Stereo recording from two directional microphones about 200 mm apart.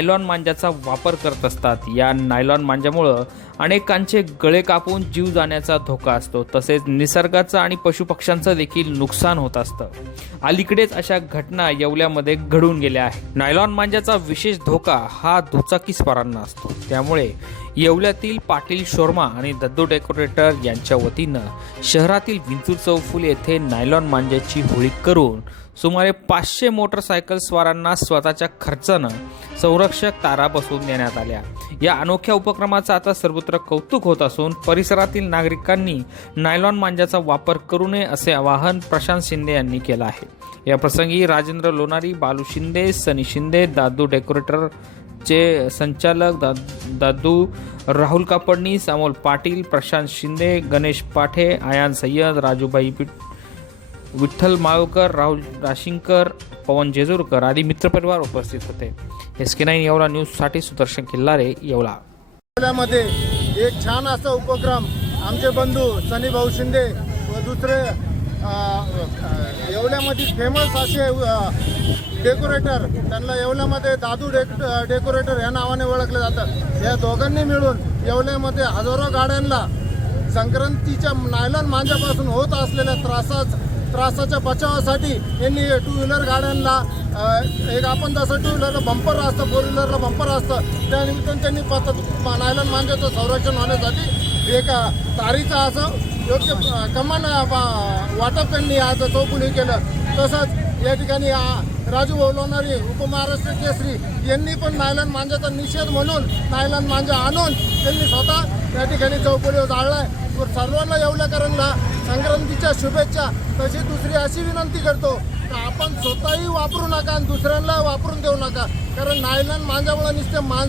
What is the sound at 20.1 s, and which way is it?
Speech, 50° left (ahead or behind).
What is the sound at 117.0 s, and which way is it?
Speech, 25° right (ahead or behind).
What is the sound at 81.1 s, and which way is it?
Speech, centre (ahead or behind).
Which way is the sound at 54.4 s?
45° left (ahead or behind).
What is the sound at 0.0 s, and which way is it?
Speech, 45° left (ahead or behind).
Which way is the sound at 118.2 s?
Centre (ahead or behind).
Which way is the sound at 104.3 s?
Centre (ahead or behind).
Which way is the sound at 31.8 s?
45° left (ahead or behind).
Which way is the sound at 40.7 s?
45° left (ahead or behind).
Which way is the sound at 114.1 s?
Centre (ahead or behind).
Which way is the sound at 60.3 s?
40° left (ahead or behind).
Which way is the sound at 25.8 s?
45° left (ahead or behind).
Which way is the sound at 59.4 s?
40° left (ahead or behind).